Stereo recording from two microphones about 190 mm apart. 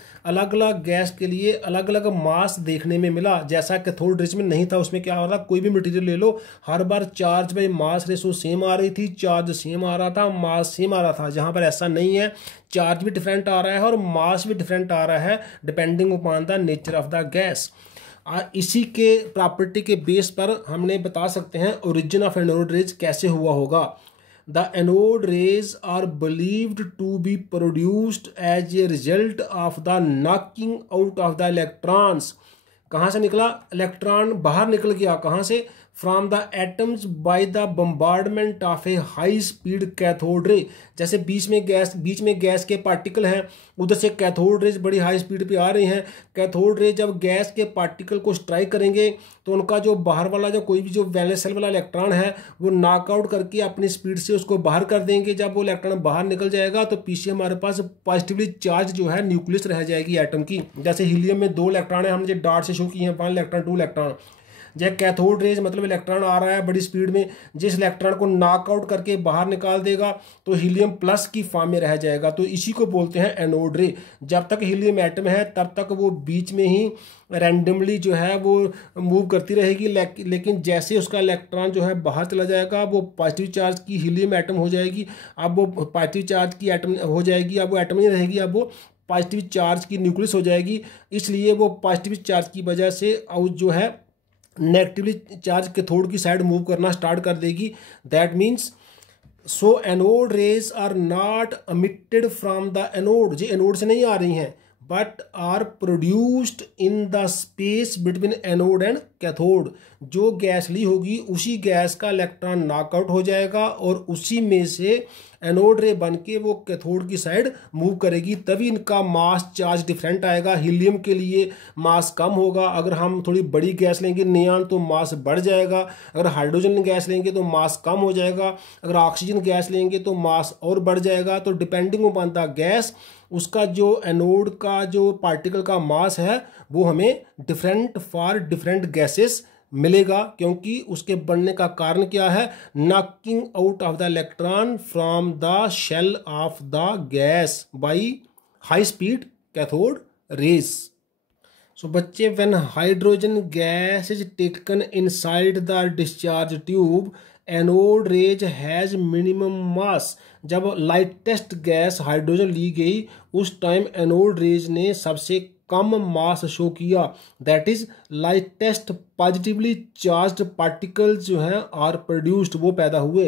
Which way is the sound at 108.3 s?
45° left (ahead or behind).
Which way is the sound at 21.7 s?
40° left (ahead or behind).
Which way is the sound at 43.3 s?
45° left (ahead or behind).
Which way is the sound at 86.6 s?
45° left (ahead or behind).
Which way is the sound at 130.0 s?
40° left (ahead or behind).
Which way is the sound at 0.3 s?
45° left (ahead or behind).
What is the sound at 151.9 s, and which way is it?
Speech, 40° left (ahead or behind).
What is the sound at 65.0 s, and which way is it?
Speech, 45° left (ahead or behind).